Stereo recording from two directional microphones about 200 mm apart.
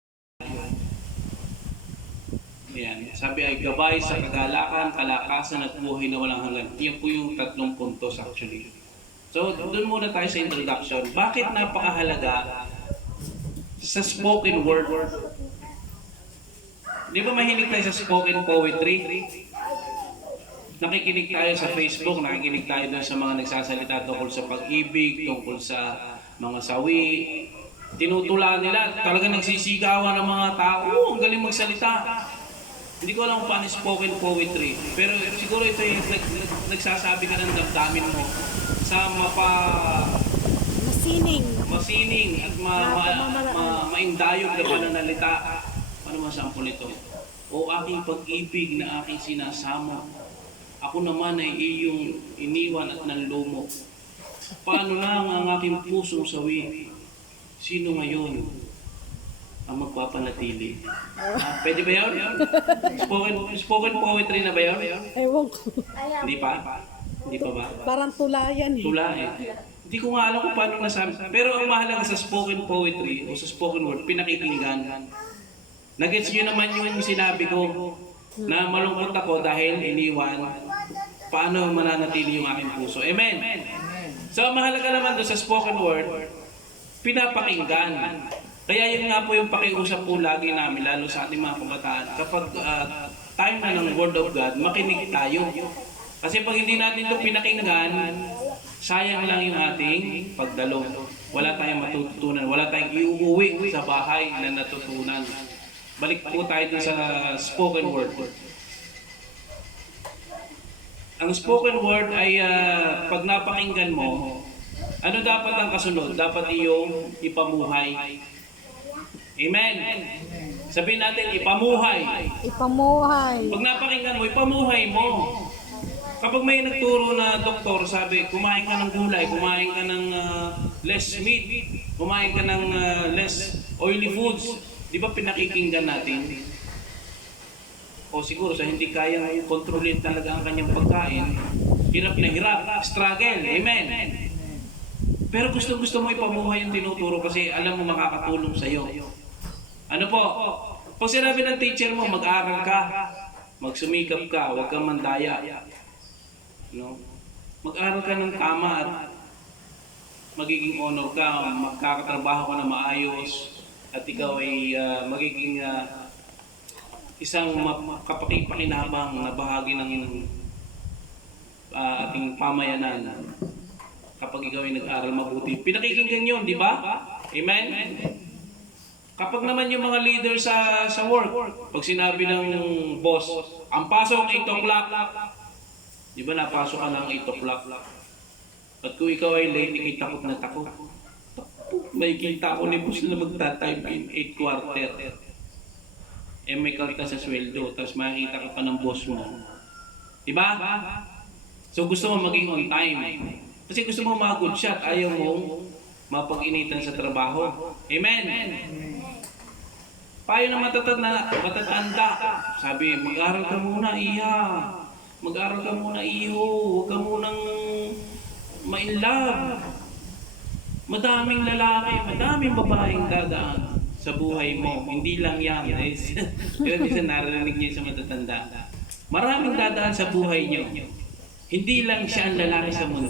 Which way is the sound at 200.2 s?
40° right (ahead or behind).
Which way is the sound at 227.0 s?
40° right (ahead or behind).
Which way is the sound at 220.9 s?
40° right (ahead or behind).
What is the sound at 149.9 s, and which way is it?
A man's voice, 40° right (ahead or behind).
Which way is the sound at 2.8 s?
40° right (ahead or behind).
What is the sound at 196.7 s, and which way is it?
A man's voice, 40° right (ahead or behind).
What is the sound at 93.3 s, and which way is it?
A man's voice, 40° right (ahead or behind).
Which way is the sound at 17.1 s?
40° right (ahead or behind).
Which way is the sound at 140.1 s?
40° right (ahead or behind).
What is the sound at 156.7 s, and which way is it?
A man's voice, 40° right (ahead or behind).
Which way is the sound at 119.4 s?
40° right (ahead or behind).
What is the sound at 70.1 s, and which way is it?
A man's voice, 40° right (ahead or behind).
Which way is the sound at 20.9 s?
40° right (ahead or behind).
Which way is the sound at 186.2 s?
40° right (ahead or behind).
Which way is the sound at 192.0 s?
40° right (ahead or behind).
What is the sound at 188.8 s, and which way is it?
A man's voice, 40° right (ahead or behind).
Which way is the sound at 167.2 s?
35° right (ahead or behind).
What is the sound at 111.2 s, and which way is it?
A man's voice, 40° right (ahead or behind).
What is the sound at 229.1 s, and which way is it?
A man's voice, 40° right (ahead or behind).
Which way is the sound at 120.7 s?
40° right (ahead or behind).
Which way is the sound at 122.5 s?
20° left (ahead or behind).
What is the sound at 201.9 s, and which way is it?
A man's voice, 40° right (ahead or behind).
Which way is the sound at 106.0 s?
40° right (ahead or behind).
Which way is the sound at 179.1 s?
40° right (ahead or behind).